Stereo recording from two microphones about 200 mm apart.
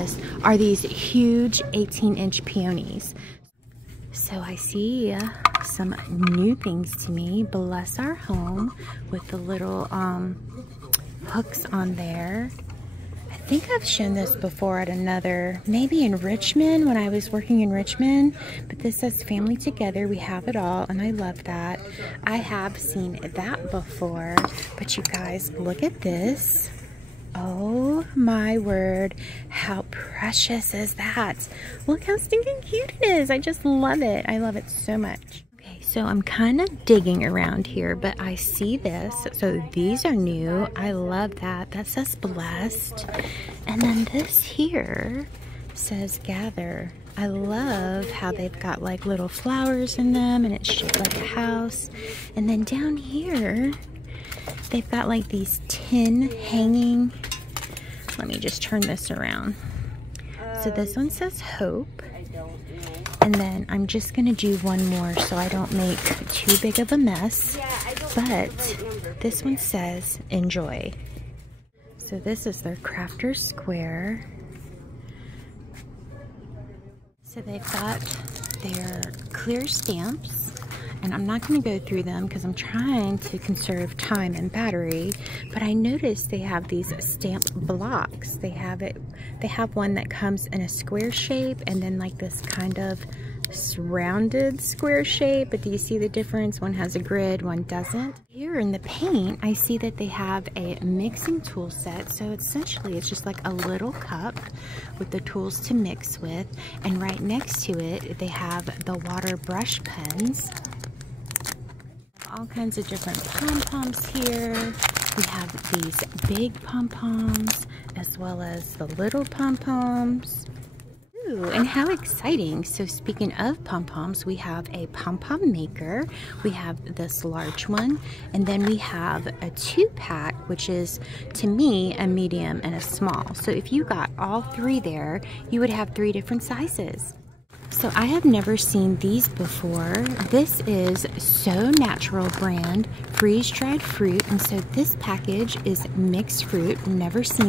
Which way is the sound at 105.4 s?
5° right (ahead or behind).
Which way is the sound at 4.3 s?
5° right (ahead or behind).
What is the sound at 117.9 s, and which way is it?
A woman's voice, 5° right (ahead or behind).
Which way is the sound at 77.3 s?
Centre (ahead or behind).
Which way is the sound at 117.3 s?
20° right (ahead or behind).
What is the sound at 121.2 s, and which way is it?
A woman's voice, centre (ahead or behind).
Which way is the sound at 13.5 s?
5° right (ahead or behind).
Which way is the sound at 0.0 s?
5° right (ahead or behind).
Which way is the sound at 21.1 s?
5° right (ahead or behind).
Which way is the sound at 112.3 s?
5° right (ahead or behind).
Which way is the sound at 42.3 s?
Centre (ahead or behind).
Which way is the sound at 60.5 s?
Centre (ahead or behind).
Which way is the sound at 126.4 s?
Centre (ahead or behind).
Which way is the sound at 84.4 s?
5° right (ahead or behind).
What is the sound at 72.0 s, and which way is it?
Speech, 10° right (ahead or behind).